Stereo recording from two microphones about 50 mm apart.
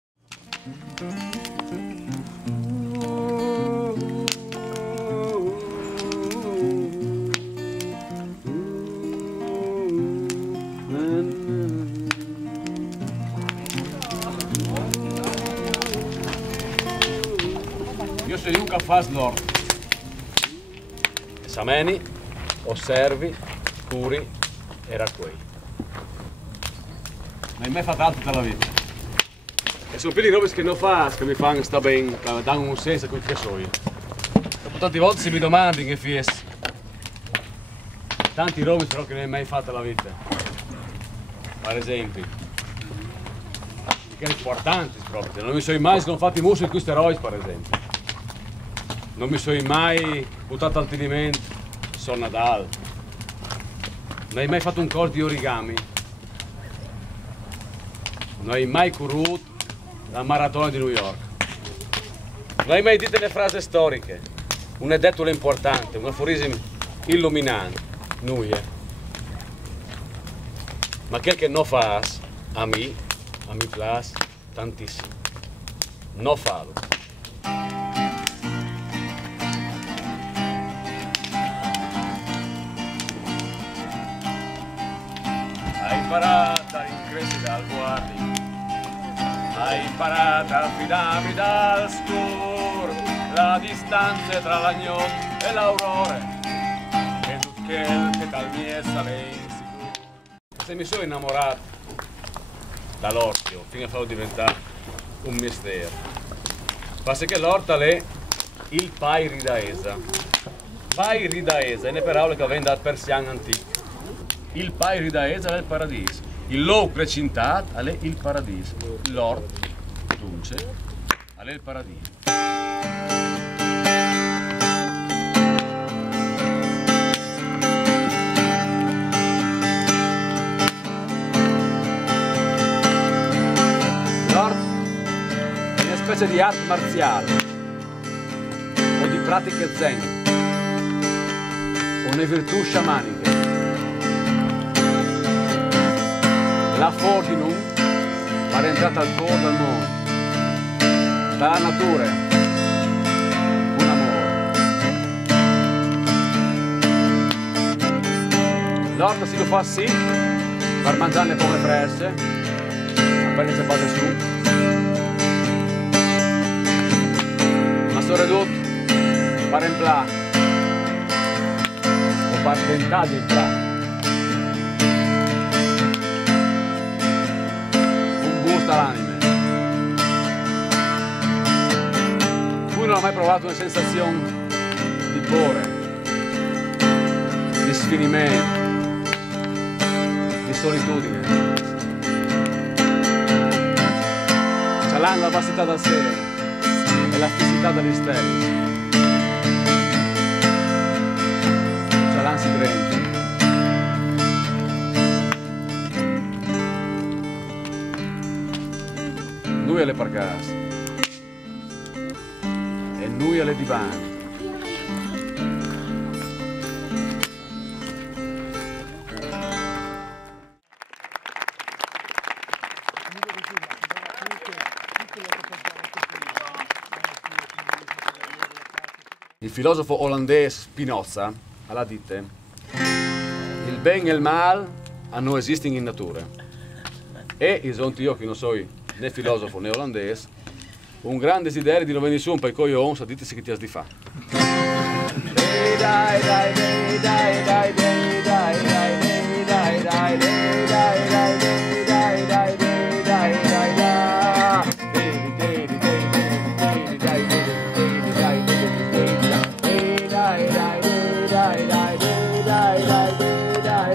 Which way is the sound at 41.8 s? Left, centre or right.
Centre.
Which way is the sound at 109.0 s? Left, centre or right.
Centre.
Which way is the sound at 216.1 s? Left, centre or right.
Right.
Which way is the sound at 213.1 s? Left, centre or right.
Centre.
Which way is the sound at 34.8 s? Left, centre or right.
Centre.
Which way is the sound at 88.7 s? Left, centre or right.
Centre.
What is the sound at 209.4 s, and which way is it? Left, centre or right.
Speech, centre.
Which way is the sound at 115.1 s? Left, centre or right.
Centre.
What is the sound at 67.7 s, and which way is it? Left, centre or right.
Run, left.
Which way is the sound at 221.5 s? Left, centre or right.
Left.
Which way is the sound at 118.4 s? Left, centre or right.
Right.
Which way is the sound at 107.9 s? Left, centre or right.
Right.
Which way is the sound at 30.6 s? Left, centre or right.
Right.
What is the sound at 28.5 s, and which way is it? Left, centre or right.
Typewriter, left.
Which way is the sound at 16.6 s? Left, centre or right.
Left.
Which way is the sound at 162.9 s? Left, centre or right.
Centre.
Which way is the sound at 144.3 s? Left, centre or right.
Centre.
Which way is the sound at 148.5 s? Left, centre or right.
Centre.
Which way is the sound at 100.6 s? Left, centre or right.
Centre.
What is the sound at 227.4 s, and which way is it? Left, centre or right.
Applause, left.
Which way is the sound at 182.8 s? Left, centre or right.
Centre.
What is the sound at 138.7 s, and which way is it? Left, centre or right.
Music, centre.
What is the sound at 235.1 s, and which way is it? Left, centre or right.
Speech, centre.